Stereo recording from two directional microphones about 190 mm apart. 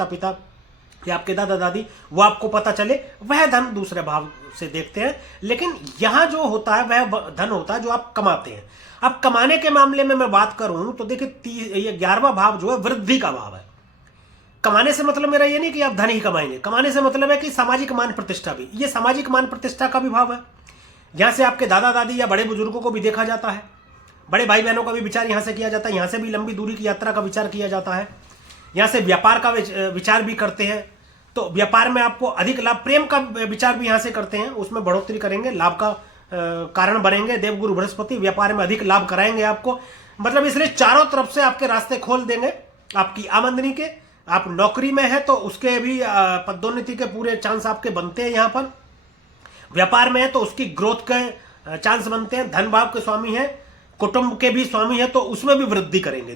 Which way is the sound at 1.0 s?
15° right (ahead or behind).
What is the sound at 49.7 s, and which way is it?
A man's voice, 15° right (ahead or behind).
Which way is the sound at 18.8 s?
20° right (ahead or behind).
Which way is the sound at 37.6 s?
20° right (ahead or behind).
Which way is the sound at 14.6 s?
15° right (ahead or behind).